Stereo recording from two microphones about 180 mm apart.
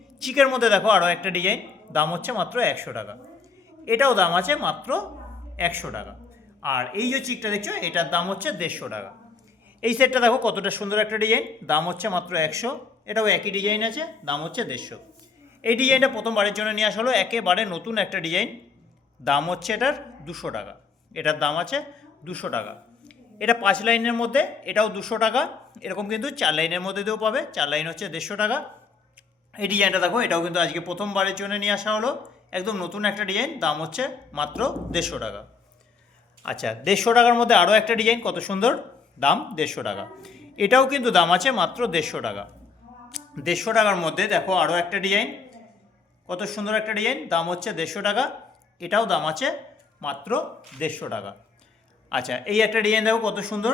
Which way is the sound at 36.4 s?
5° left (ahead or behind).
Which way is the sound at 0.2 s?
Centre (ahead or behind).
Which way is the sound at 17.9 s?
Centre (ahead or behind).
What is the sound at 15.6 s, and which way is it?
A man's voice, 10° right (ahead or behind).